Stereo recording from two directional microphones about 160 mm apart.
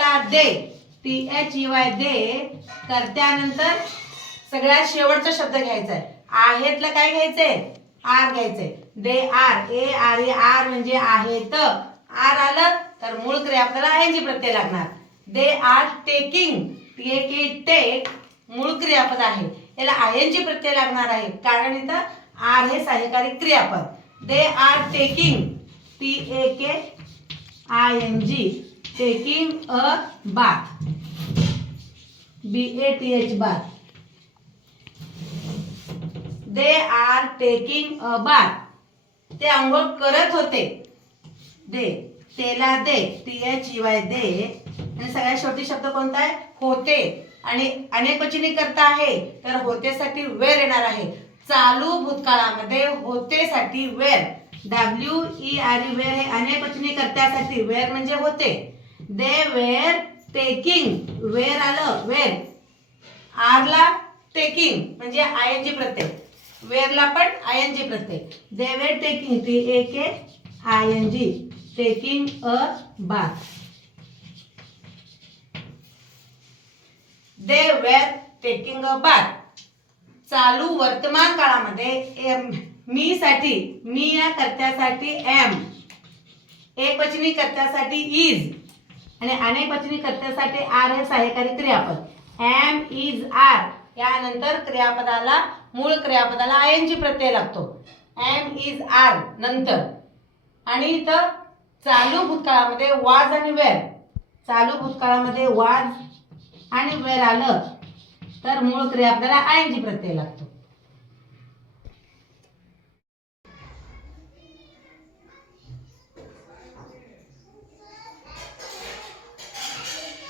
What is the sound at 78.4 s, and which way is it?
A woman's voice, 20° right (ahead or behind).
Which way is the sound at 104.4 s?
20° right (ahead or behind).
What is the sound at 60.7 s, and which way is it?
Speech, centre (ahead or behind).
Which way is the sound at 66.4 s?
20° right (ahead or behind).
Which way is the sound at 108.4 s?
20° right (ahead or behind).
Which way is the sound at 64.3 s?
Centre (ahead or behind).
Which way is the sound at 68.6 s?
Centre (ahead or behind).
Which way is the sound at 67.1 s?
20° right (ahead or behind).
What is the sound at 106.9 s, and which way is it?
A woman's voice, 20° right (ahead or behind).